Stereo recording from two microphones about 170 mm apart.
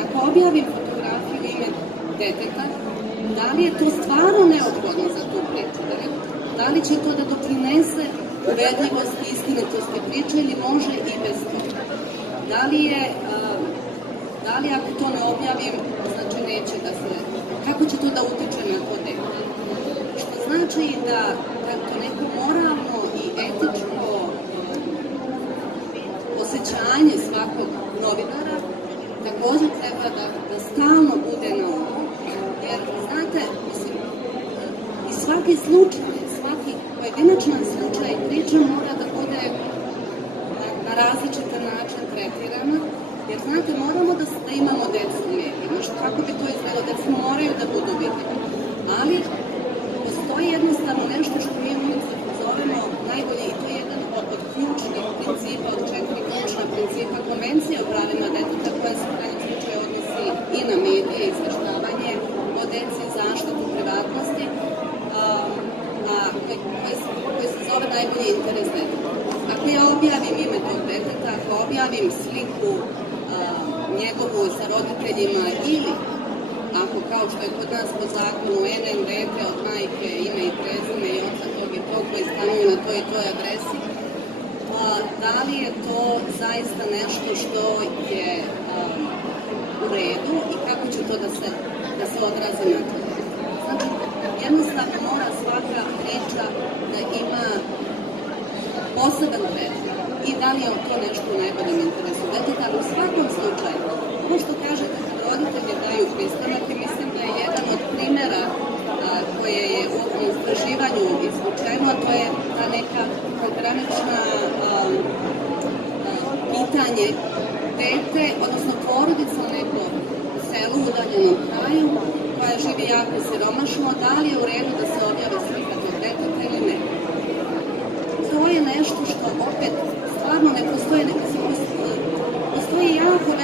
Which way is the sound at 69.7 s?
55° right (ahead or behind).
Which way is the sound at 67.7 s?
60° right (ahead or behind).